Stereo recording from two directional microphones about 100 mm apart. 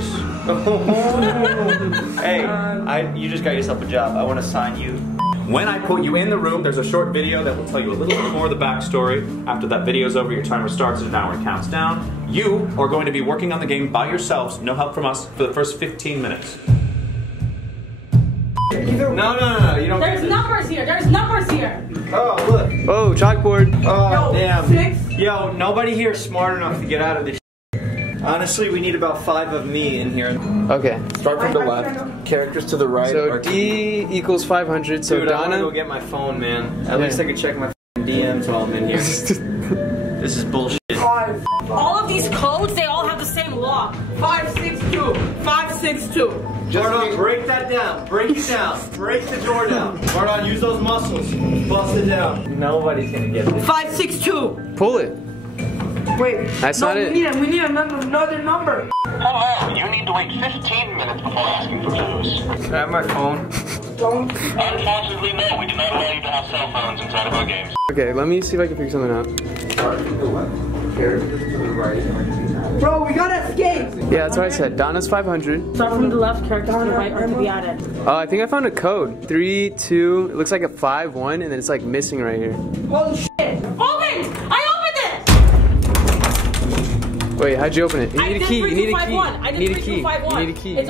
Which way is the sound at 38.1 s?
45° right (ahead or behind).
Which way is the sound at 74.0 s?
25° right (ahead or behind).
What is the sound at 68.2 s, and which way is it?
Speech, 15° right (ahead or behind).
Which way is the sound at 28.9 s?
45° right (ahead or behind).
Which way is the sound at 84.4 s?
Centre (ahead or behind).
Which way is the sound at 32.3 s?
60° right (ahead or behind).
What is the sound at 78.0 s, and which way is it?
Speech, 15° right (ahead or behind).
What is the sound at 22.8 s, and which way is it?
Speech, 10° right (ahead or behind).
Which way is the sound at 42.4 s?
20° left (ahead or behind).